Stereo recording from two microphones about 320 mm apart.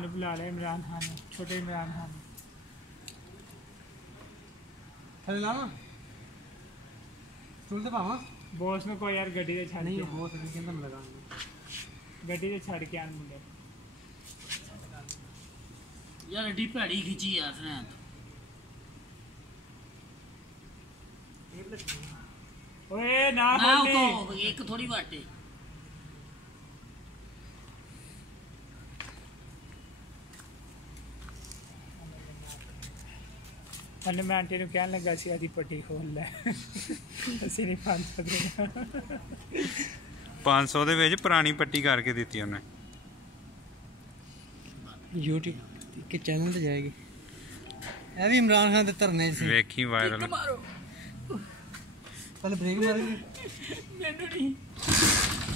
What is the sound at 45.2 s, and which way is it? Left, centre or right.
Speech, right.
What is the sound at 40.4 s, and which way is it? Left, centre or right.
Speech, centre.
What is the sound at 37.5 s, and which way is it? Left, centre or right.
Speech, centre.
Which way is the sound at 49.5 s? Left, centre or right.
Centre.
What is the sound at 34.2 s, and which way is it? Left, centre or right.
Speech, centre.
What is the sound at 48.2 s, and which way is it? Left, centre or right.
Speech, right.